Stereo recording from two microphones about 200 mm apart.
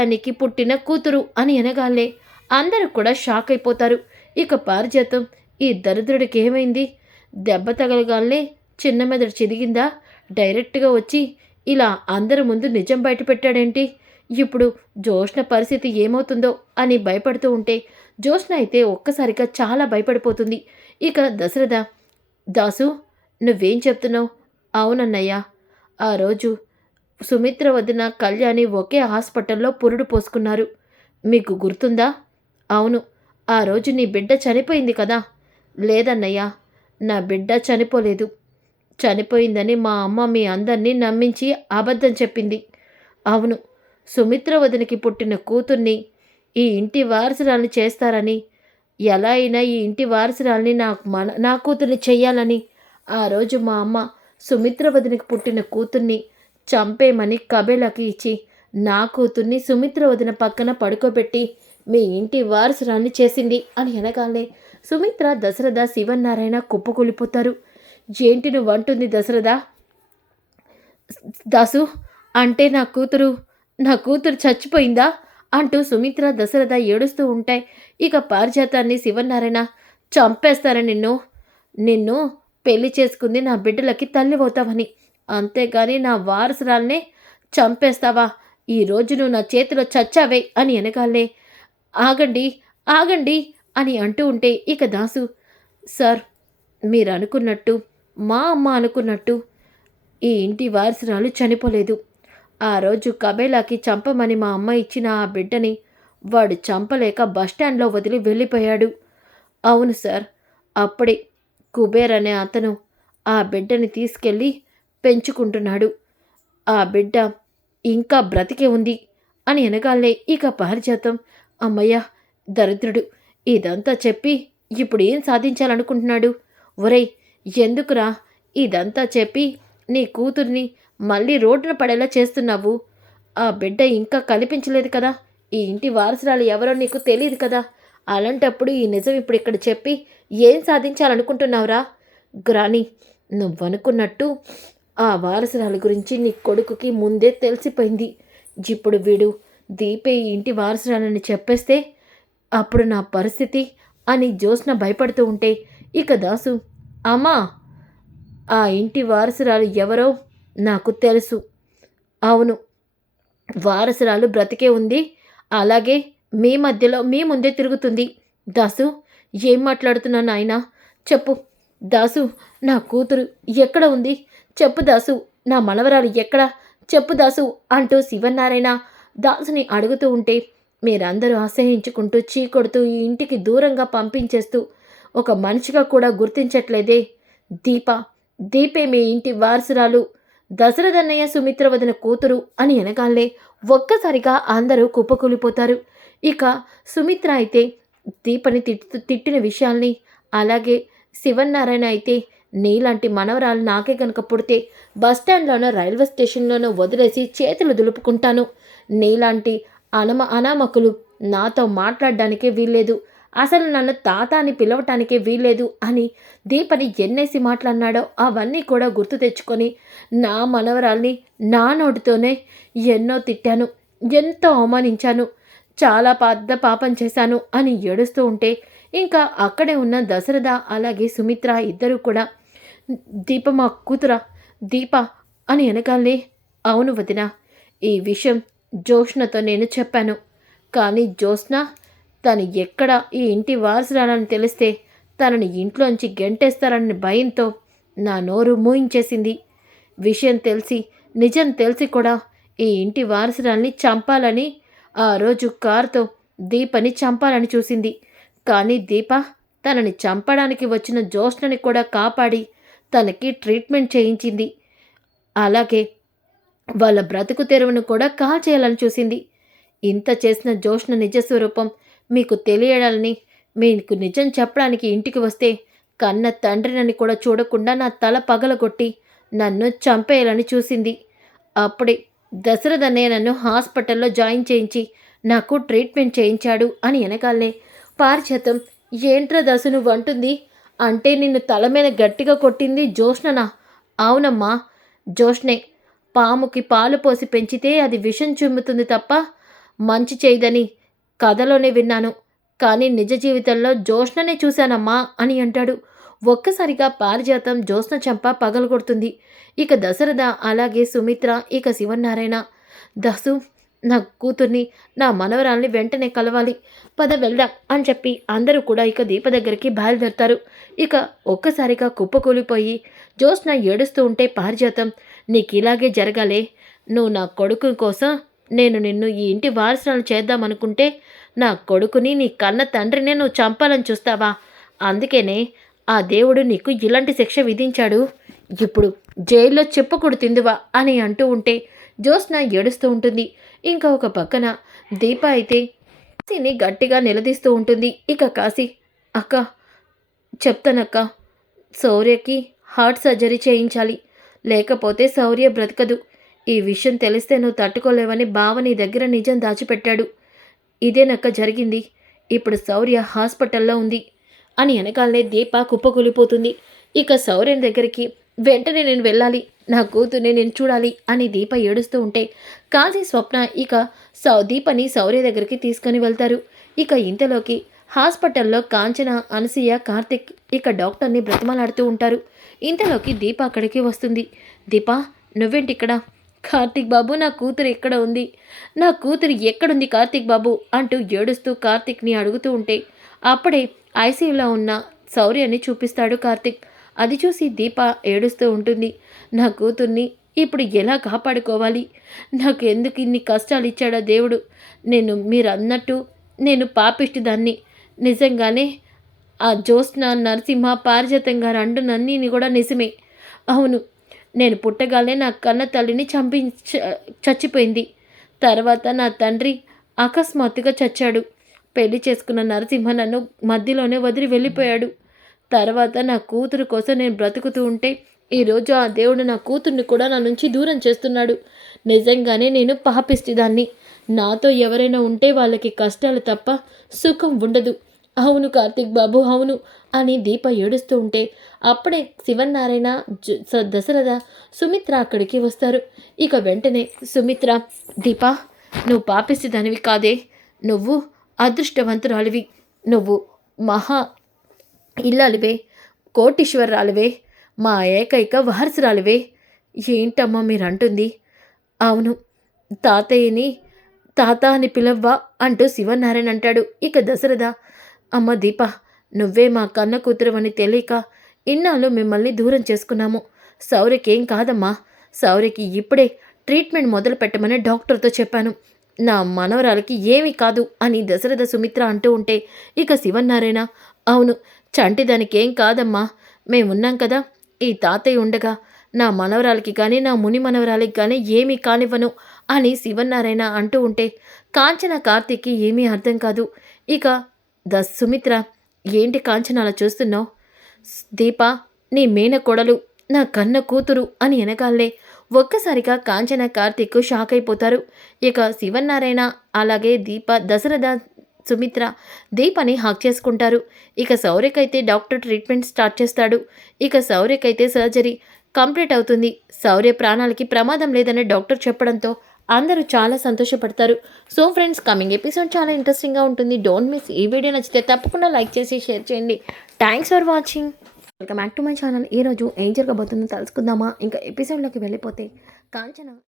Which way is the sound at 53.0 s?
15° right (ahead or behind).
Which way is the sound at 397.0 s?
10° right (ahead or behind).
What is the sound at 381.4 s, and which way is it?
A woman's voice, centre (ahead or behind).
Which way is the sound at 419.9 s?
10° right (ahead or behind).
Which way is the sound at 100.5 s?
5° right (ahead or behind).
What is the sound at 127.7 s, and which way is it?
Speech, 5° right (ahead or behind).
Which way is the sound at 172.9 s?
15° right (ahead or behind).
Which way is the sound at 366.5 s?
25° right (ahead or behind).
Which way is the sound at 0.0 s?
Centre (ahead or behind).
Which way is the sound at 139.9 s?
45° right (ahead or behind).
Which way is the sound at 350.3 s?
15° right (ahead or behind).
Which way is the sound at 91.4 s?
10° right (ahead or behind).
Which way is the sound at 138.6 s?
45° right (ahead or behind).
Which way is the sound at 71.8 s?
5° right (ahead or behind).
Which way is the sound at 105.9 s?
10° right (ahead or behind).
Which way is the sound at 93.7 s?
5° right (ahead or behind).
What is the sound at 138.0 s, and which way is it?
Speech, centre (ahead or behind).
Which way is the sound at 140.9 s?
10° right (ahead or behind).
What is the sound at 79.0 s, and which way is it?
A woman's voice, 10° right (ahead or behind).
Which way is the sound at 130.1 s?
10° right (ahead or behind).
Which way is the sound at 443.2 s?
30° right (ahead or behind).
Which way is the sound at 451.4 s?
Centre (ahead or behind).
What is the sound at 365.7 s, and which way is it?
Speech, 35° right (ahead or behind).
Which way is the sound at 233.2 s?
10° right (ahead or behind).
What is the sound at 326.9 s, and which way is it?
A woman's voice, 5° right (ahead or behind).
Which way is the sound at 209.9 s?
15° right (ahead or behind).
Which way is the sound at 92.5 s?
Centre (ahead or behind).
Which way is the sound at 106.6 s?
10° right (ahead or behind).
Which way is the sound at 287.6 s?
10° right (ahead or behind).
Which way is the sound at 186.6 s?
15° right (ahead or behind).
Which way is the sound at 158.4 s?
10° right (ahead or behind).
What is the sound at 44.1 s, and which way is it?
A woman's voice, 10° right (ahead or behind).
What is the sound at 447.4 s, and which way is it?
Speech, centre (ahead or behind).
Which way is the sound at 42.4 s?
5° right (ahead or behind).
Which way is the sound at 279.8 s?
5° right (ahead or behind).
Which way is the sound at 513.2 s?
5° right (ahead or behind).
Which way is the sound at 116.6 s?
5° right (ahead or behind).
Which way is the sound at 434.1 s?
25° right (ahead or behind).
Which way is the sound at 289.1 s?
10° right (ahead or behind).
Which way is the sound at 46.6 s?
5° right (ahead or behind).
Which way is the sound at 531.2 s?
10° right (ahead or behind).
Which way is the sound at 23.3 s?
10° right (ahead or behind).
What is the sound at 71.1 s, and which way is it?
A woman's voice, 5° right (ahead or behind).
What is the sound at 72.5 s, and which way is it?
A woman's voice, centre (ahead or behind).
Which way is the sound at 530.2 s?
15° left (ahead or behind).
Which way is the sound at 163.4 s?
10° right (ahead or behind).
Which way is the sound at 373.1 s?
20° right (ahead or behind).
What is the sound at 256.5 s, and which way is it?
A woman's voice, 5° right (ahead or behind).